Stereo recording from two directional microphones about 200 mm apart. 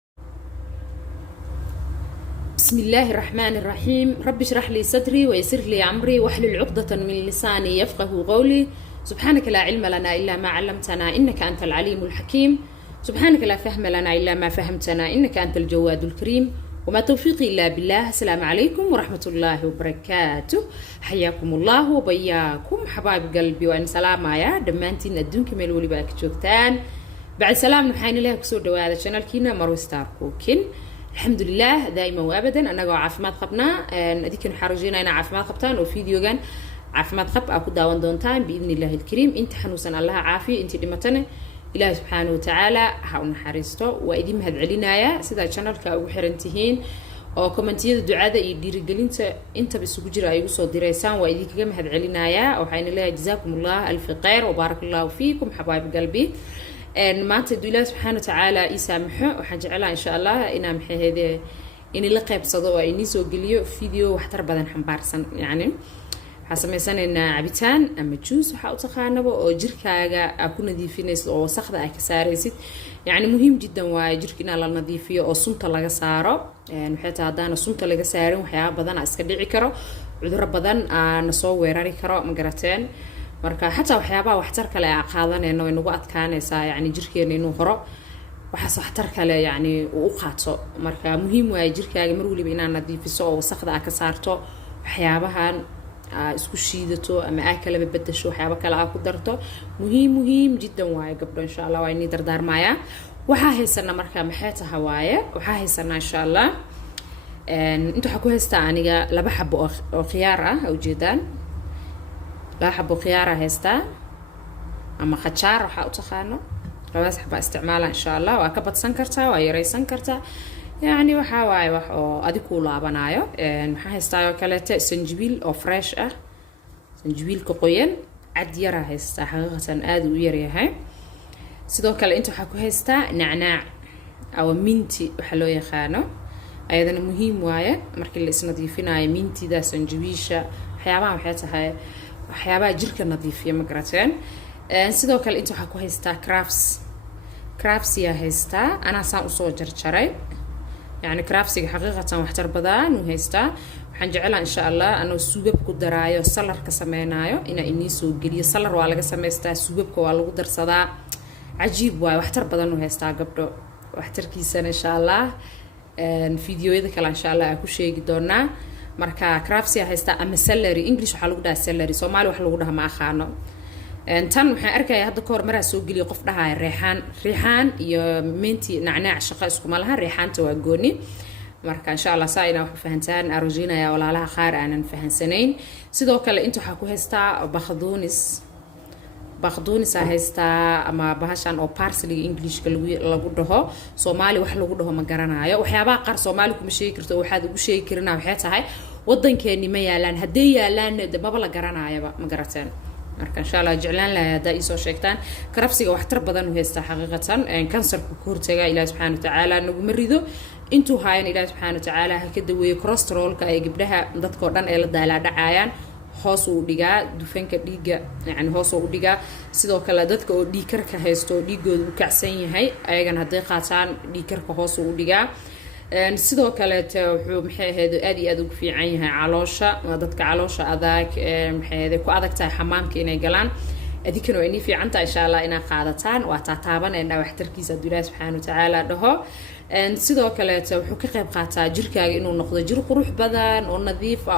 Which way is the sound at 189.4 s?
50° left (ahead or behind).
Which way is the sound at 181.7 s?
50° left (ahead or behind).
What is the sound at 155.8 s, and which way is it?
A woman's voice, 45° left (ahead or behind).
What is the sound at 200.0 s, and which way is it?
A woman's voice, 45° left (ahead or behind).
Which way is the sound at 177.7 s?
45° left (ahead or behind).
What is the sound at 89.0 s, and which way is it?
A woman's voice, 40° left (ahead or behind).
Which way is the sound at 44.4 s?
40° left (ahead or behind).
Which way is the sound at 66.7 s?
40° left (ahead or behind).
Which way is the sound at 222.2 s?
45° left (ahead or behind).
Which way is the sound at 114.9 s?
45° left (ahead or behind).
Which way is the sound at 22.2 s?
40° left (ahead or behind).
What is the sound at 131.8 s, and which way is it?
A woman's voice, 50° left (ahead or behind).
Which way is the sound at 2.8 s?
40° left (ahead or behind).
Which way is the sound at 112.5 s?
45° left (ahead or behind).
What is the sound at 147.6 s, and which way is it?
A woman's voice, 50° left (ahead or behind).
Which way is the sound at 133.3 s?
45° left (ahead or behind).